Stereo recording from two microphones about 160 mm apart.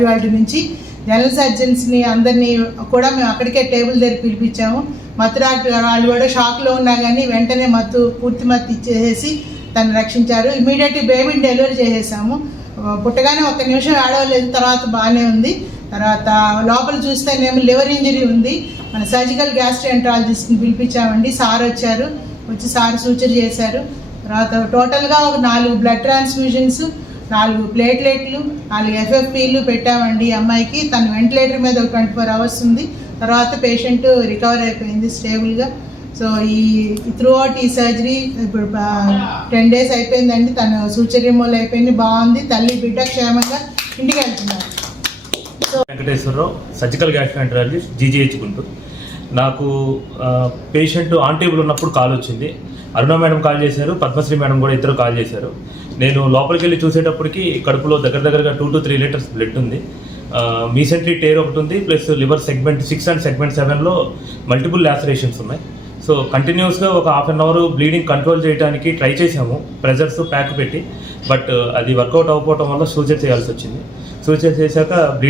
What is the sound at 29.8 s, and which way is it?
A woman's voice, 20° right (ahead or behind).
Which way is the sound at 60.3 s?
30° right (ahead or behind).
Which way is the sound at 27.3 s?
20° right (ahead or behind).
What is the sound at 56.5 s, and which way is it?
A man's voice, 20° right (ahead or behind).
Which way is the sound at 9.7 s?
20° right (ahead or behind).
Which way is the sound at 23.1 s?
15° right (ahead or behind).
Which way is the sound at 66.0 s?
25° right (ahead or behind).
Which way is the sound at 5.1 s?
20° right (ahead or behind).